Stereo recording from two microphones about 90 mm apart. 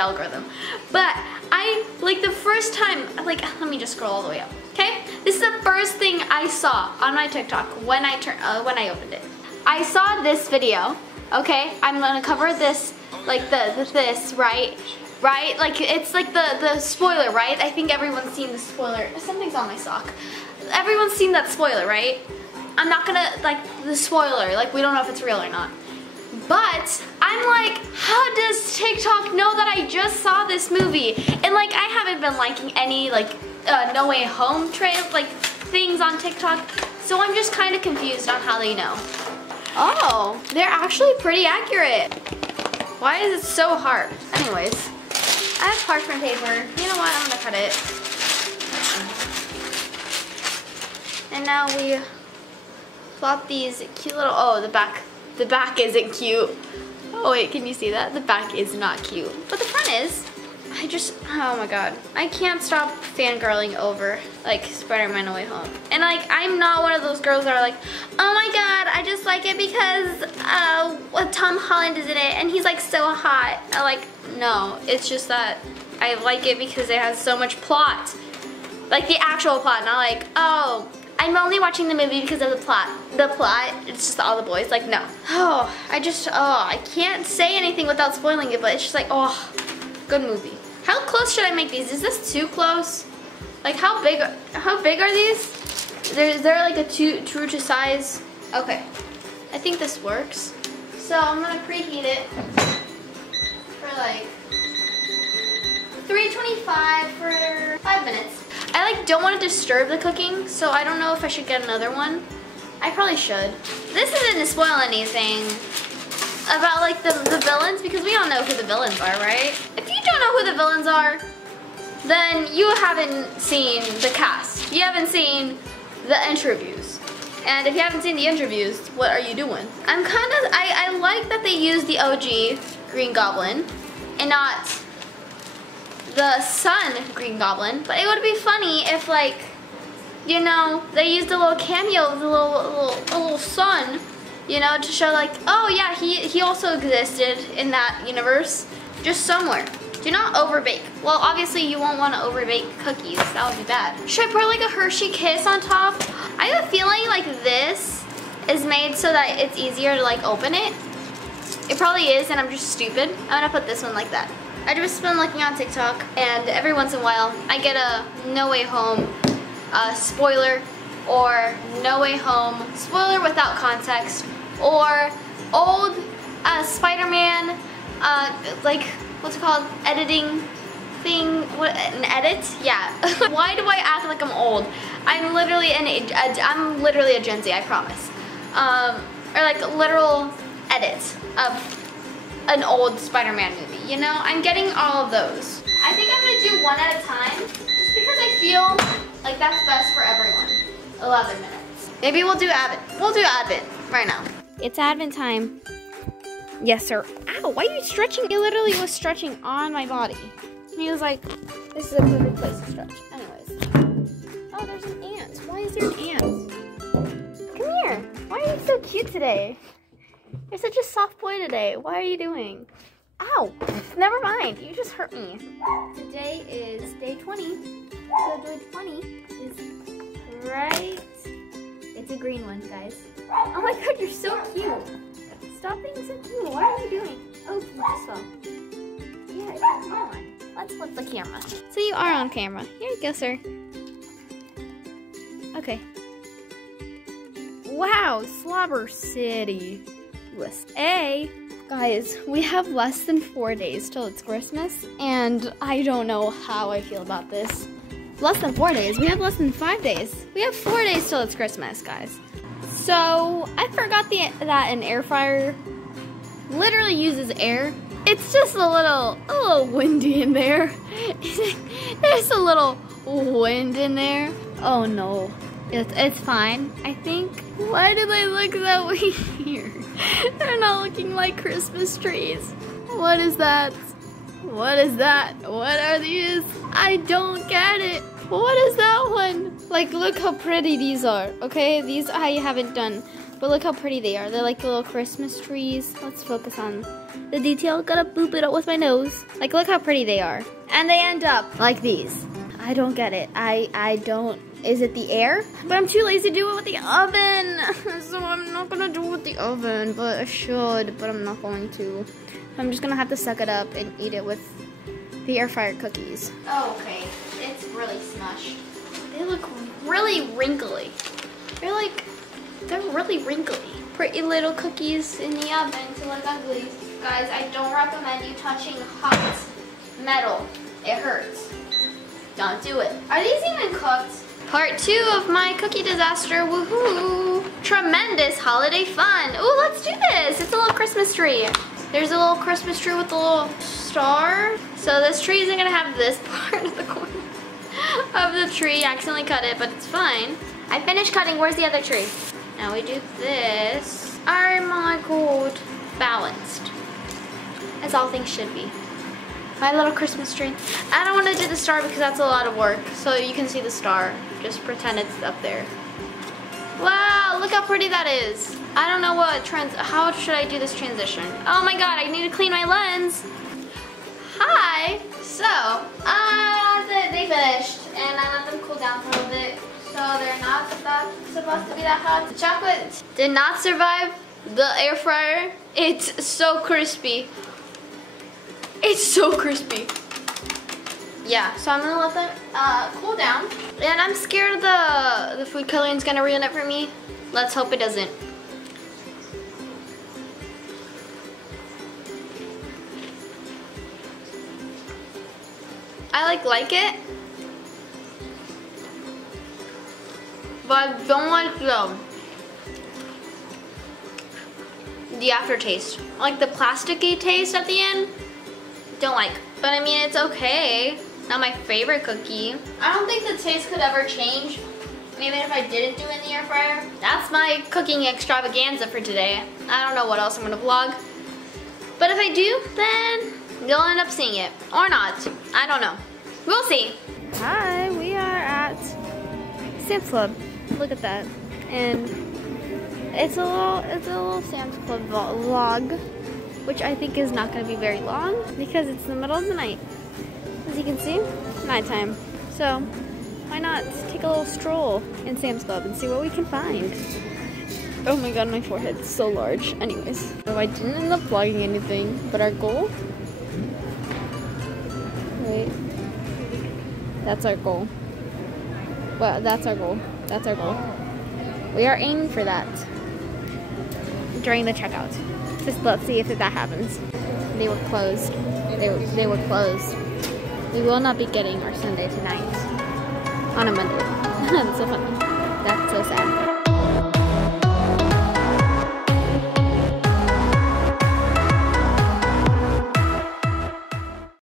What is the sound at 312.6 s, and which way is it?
Speech, 15° right (ahead or behind).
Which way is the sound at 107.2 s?
25° left (ahead or behind).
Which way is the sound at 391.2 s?
5° right (ahead or behind).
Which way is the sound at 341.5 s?
Centre (ahead or behind).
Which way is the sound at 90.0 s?
5° right (ahead or behind).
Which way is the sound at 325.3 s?
5° left (ahead or behind).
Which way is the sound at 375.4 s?
5° left (ahead or behind).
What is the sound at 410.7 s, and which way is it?
A woman's voice, 5° left (ahead or behind).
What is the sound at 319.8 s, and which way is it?
A woman's voice, centre (ahead or behind).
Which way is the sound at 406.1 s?
Centre (ahead or behind).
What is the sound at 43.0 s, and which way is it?
A woman's voice, centre (ahead or behind).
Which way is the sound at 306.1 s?
20° right (ahead or behind).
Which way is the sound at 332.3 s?
Centre (ahead or behind).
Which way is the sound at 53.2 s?
Centre (ahead or behind).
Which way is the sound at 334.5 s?
Centre (ahead or behind).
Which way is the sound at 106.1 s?
5° left (ahead or behind).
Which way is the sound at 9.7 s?
10° left (ahead or behind).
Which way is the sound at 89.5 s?
20° right (ahead or behind).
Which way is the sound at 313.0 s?
30° right (ahead or behind).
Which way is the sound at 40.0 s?
10° right (ahead or behind).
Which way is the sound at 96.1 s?
10° right (ahead or behind).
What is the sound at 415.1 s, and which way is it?
A woman's voice, centre (ahead or behind).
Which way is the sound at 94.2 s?
15° right (ahead or behind).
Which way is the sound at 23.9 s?
Centre (ahead or behind).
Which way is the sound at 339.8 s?
15° right (ahead or behind).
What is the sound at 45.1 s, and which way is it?
Music, 40° right (ahead or behind).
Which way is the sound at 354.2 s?
5° right (ahead or behind).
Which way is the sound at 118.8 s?
15° left (ahead or behind).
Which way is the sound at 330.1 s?
5° left (ahead or behind).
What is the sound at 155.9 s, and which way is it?
A woman's voice, centre (ahead or behind).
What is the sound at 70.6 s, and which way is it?
A woman's voice, 5° right (ahead or behind).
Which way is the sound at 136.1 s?
Centre (ahead or behind).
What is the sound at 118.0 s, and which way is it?
A woman's voice, 5° right (ahead or behind).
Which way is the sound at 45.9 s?
5° right (ahead or behind).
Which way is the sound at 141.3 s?
5° right (ahead or behind).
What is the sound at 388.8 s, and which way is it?
Speech, centre (ahead or behind).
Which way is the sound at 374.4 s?
5° right (ahead or behind).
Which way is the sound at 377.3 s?
5° left (ahead or behind).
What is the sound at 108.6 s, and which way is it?
A woman's voice, centre (ahead or behind).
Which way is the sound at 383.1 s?
5° right (ahead or behind).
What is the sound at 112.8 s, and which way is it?
A woman's voice, 15° right (ahead or behind).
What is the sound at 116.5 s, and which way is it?
A woman's voice, 5° left (ahead or behind).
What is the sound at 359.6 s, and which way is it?
A woman's voice, 15° right (ahead or behind).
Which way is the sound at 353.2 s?
5° right (ahead or behind).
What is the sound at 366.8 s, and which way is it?
A woman's voice, 5° right (ahead or behind).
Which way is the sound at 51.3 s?
10° right (ahead or behind).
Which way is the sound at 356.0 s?
5° right (ahead or behind).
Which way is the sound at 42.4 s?
10° left (ahead or behind).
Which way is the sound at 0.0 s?
5° right (ahead or behind).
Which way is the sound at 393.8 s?
Centre (ahead or behind).